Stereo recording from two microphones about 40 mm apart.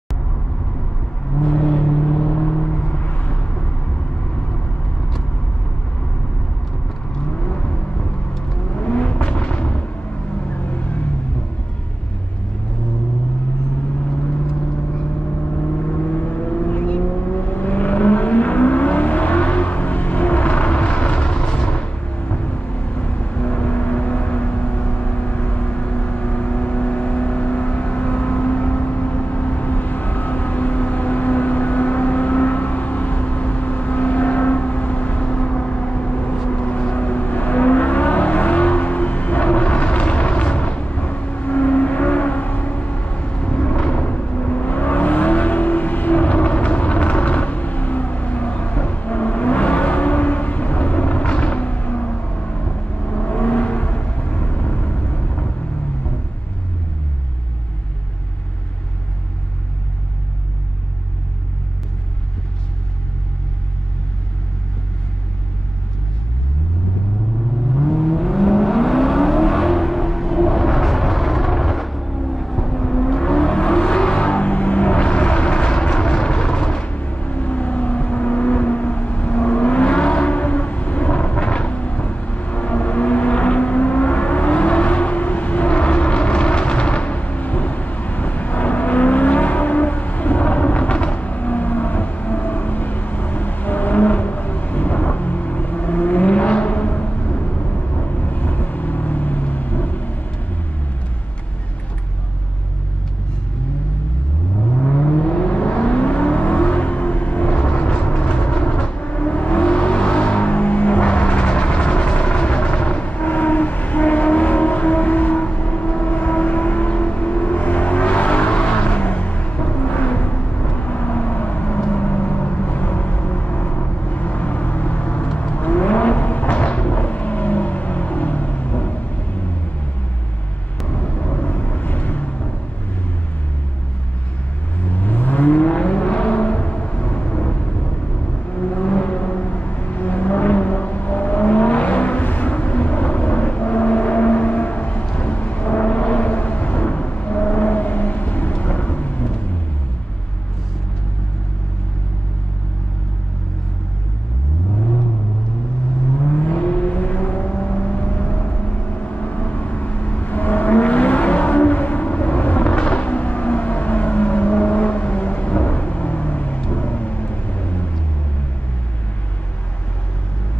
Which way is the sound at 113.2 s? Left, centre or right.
Left.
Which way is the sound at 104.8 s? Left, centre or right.
Left.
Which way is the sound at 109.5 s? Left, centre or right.
Left.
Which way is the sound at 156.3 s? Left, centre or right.
Left.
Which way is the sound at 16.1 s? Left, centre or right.
Left.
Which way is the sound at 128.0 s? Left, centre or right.
Left.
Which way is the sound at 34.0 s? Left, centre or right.
Left.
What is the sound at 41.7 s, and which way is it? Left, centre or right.
Vehicle, left.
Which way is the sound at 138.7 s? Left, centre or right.
Left.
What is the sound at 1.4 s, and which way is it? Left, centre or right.
Vehicle, left.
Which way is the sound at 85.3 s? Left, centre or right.
Left.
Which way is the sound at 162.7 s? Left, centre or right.
Left.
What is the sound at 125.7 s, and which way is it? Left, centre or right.
Vehicle, left.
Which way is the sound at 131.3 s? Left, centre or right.
Left.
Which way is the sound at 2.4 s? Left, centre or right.
Left.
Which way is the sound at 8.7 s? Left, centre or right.
Left.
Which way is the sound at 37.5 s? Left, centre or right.
Left.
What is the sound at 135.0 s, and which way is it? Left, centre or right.
Vehicle, left.